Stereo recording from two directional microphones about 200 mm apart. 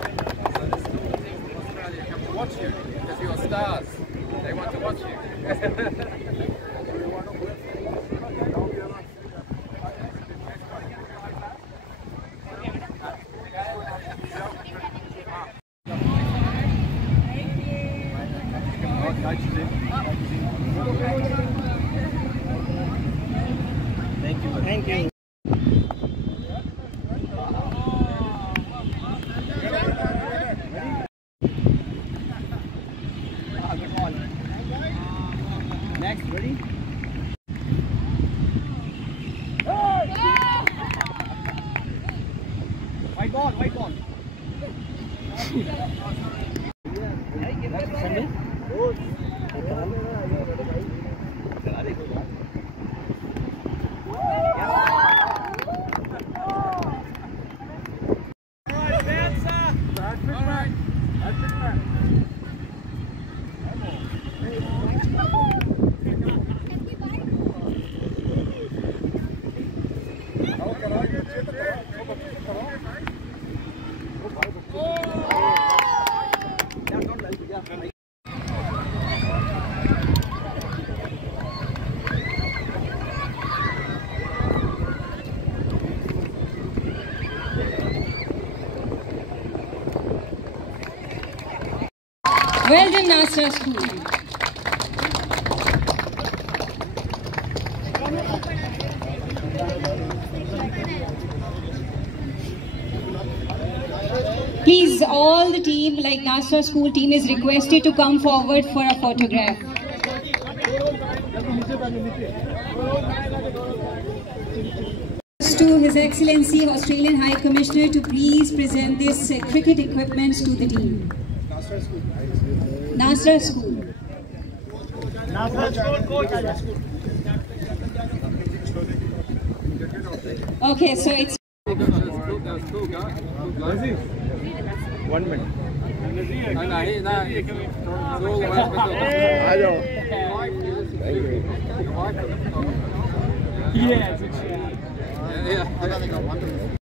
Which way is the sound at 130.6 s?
35° left (ahead or behind).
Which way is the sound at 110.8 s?
65° left (ahead or behind).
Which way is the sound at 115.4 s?
60° left (ahead or behind).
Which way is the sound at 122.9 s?
40° left (ahead or behind).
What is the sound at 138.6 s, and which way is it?
Speech, 20° left (ahead or behind).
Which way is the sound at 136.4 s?
5° left (ahead or behind).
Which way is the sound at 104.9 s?
35° left (ahead or behind).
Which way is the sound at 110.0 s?
55° left (ahead or behind).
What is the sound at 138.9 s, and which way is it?
Speech, centre (ahead or behind).